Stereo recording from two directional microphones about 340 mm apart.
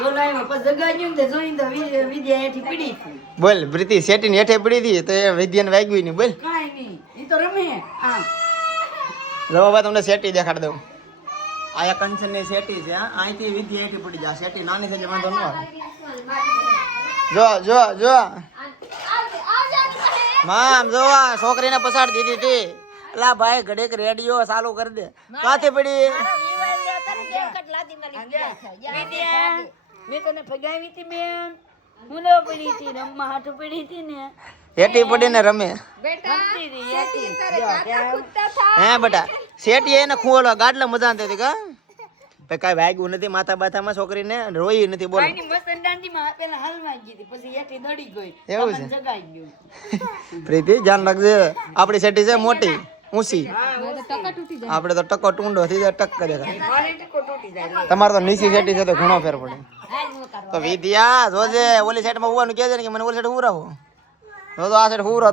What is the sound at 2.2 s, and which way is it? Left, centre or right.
Speech, centre.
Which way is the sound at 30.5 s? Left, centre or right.
Centre.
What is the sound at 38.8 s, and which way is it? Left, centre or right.
A man's voice, centre.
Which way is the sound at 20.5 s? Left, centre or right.
Centre.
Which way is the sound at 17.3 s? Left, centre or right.
Centre.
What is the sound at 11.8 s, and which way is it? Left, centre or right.
A woman's voice, centre.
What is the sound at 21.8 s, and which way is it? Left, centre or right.
A man's voice, centre.